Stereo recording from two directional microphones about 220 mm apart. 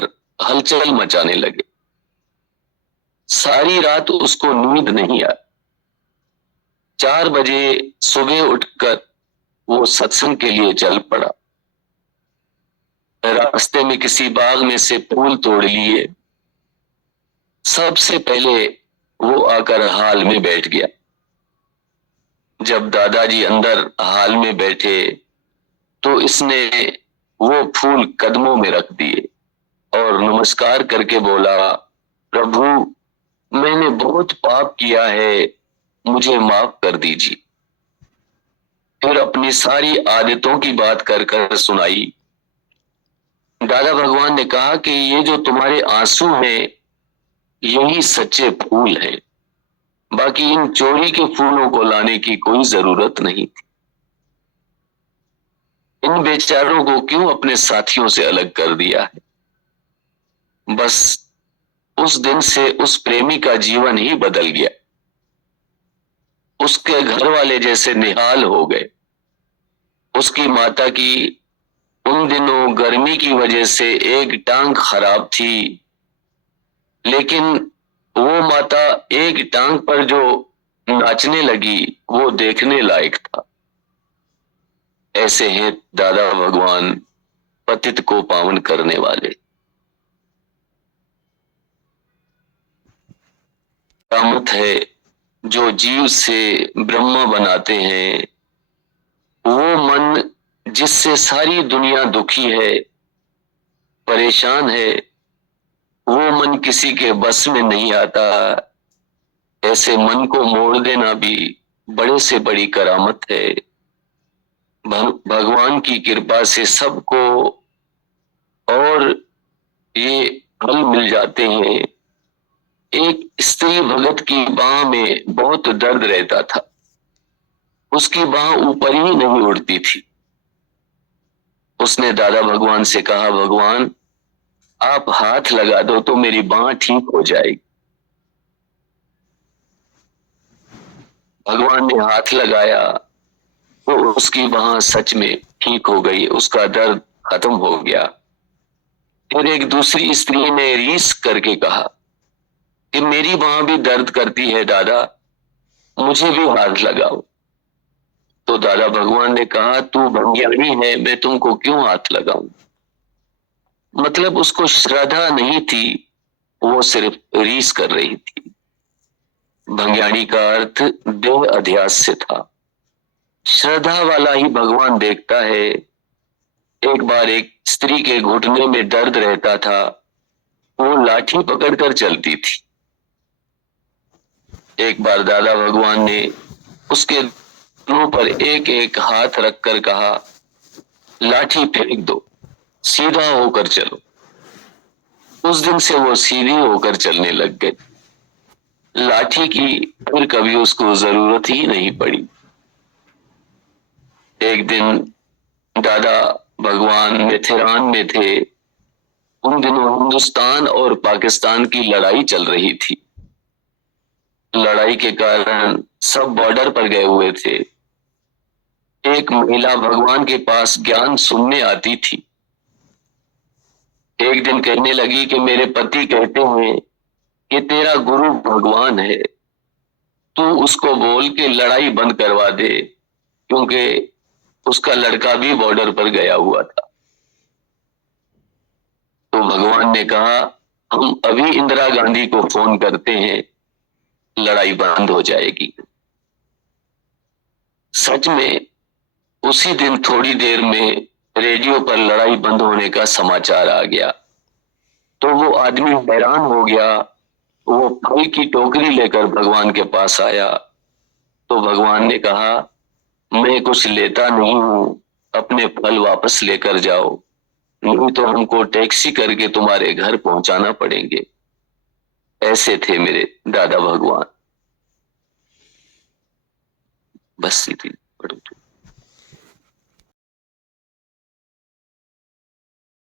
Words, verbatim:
हलचल मचाने लगे। सारी रात उसको नींद नहीं आई। चार बजे सुबह उठकर वो सत्संग के लिए चल पड़ा। रास्ते में किसी बाग में से फूल तोड़ लिए। सबसे पहले वो आकर हाल में बैठ गया। जब दादाजी अंदर हाल में बैठे तो इसने वो फूल कदमों में रख दिए और नमस्कार करके बोला, प्रभु मैंने बहुत पाप किया है, मुझे माफ कर दीजिए। फिर अपनी सारी आदतों की बात कर कर सुनाई। दादा भगवान ने कहा कि ये जो तुम्हारे आंसू हैं यही सच्चे फूल हैं, बाकी इन चोरी के फूलों को लाने की कोई जरूरत नहीं थी। इन बेचारों को क्यों अपने साथियों से अलग कर दिया है। बस उस दिन से उस प्रेमी का जीवन ही बदल गया। उसके घर वाले जैसे निहाल हो गए। उसकी माता की उन दिनों गर्मी की वजह से एक टांग खराब थी, लेकिन वो माता एक टांग पर जो नाचने लगी वो देखने लायक था। ऐसे हैं दादा भगवान, पतित को पावन करने वाले। कामत है जो जीव से ब्रह्मा बनाते हैं, वो मन जिससे सारी दुनिया दुखी है, परेशान है, वो मन किसी के बस में नहीं आता। ऐसे मन को मोड़ देना भी बड़े से बड़ी करामत है। भगवान की कृपा से सबको और ये फल मिल जाते हैं। एक स्त्री भगत की बाह में बहुत दर्द रहता था। उसकी बाह ऊपर ही नहीं उड़ती थी। उसने दादा भगवान से कहा, भगवान आप हाथ लगा दो तो मेरी बाह ठीक हो जाएगी। भगवान ने हाथ लगाया तो उसकी बाह सच में ठीक हो गई, उसका दर्द खत्म हो गया। फिर एक दूसरी स्त्री ने रीस करके कहा कि मेरी बाह भी दर्द करती है दादा, मुझे भी हाथ लगाओ। तो दादा भगवान ने कहा, तू भंग्याणी है, मैं तुमको क्यों हाथ लगाऊं। मतलब उसको श्रद्धा नहीं थी, वो सिर्फ रीस कर रही थी। भंग्याणी का अर्थ देह अध्यास से था। श्रद्धा वाला ही भगवान देखता है। एक बार एक स्त्री के घुटने में दर्द रहता था, वो लाठी पकड़कर चलती थी। एक बार दादा भगवान ने उसके मुंह पर एक एक हाथ रखकर कहा, लाठी फेंक दो, सीधा होकर चलो। उस दिन से वो सीधी होकर चलने लग गई। लाठी की फिर कभी उसको जरूरत ही नहीं पड़ी। एक दिन दादा भगवान मेथेरान में थे। उन दिनों हिंदुस्तान और पाकिस्तान की लड़ाई चल रही थी। लड़ाई के कारण सब बॉर्डर पर गए हुए थे। एक महिला भगवान के पास ज्ञान सुनने आती थी। एक दिन कहने लगी कि मेरे पति कहते हैं कि तेरा गुरु भगवान है, तू उसको बोल के लड़ाई बंद करवा दे, क्योंकि उसका लड़का भी बॉर्डर पर गया हुआ था। तो भगवान ने कहा, हम अभी इंदिरा गांधी को फोन करते हैं, लड़ाई बंद हो जाएगी। सच में उसी दिन थोड़ी देर में रेडियो पर लड़ाई बंद होने का समाचार आ गया। तो वो आदमी हैरान हो गया। वो फल की टोकरी लेकर भगवान के पास आया। तो भगवान ने कहा, मैं कुछ लेता नहीं हूं, अपने फल वापस लेकर जाओ, नहीं तो हमको टैक्सी करके तुम्हारे घर पहुंचाना पड़ेंगे। ऐसे थे मेरे दादा भगवान। बस इतनी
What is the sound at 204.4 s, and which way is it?
Speech, 50° right (ahead or behind).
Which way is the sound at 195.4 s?
50° right (ahead or behind).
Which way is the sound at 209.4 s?
50° right (ahead or behind).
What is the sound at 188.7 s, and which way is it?
Speech, 50° right (ahead or behind).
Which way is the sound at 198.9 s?
50° right (ahead or behind).